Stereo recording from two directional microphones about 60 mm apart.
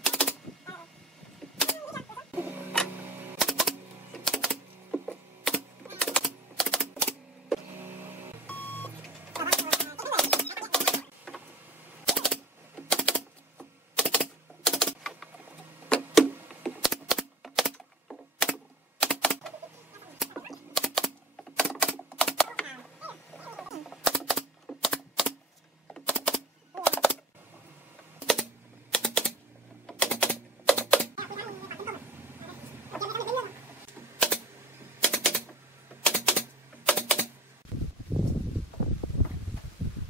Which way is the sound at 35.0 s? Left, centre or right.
Centre.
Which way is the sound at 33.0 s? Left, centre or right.
Right.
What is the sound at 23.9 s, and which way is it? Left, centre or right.
Typing, centre.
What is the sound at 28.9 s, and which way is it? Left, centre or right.
Typing, centre.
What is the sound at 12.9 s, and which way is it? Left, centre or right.
Typewriter, centre.